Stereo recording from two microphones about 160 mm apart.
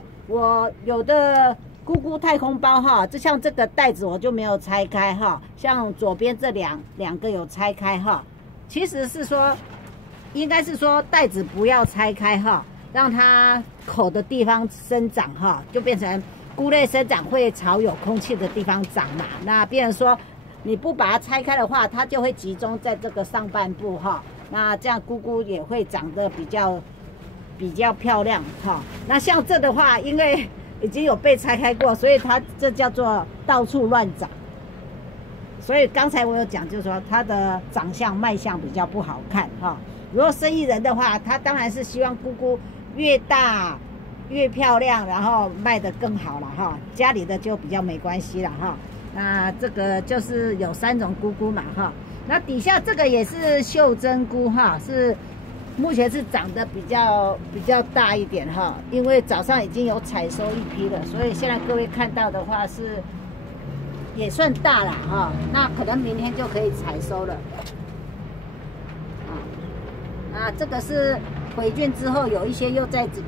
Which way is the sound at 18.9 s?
50° left (ahead or behind).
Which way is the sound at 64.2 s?
40° left (ahead or behind).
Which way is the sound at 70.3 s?
20° left (ahead or behind).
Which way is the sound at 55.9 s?
60° left (ahead or behind).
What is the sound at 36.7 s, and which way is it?
Speech, 45° left (ahead or behind).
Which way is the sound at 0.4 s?
40° left (ahead or behind).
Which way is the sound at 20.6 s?
35° left (ahead or behind).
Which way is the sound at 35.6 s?
45° left (ahead or behind).